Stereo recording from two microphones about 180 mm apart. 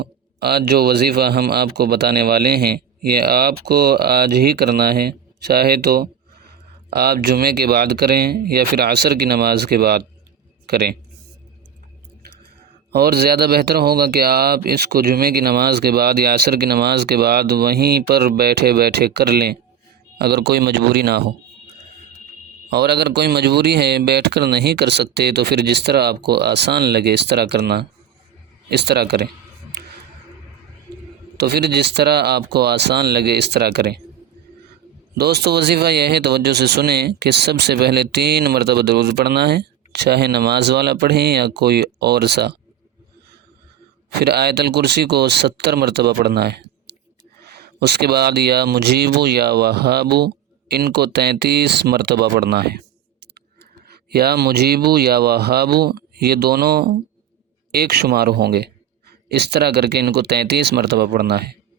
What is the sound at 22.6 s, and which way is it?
A man's voice, 65° right (ahead or behind).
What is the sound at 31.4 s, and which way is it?
Speech, 65° right (ahead or behind).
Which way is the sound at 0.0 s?
60° right (ahead or behind).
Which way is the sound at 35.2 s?
65° right (ahead or behind).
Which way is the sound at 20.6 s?
65° right (ahead or behind).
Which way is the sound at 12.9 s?
60° right (ahead or behind).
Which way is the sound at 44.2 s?
65° right (ahead or behind).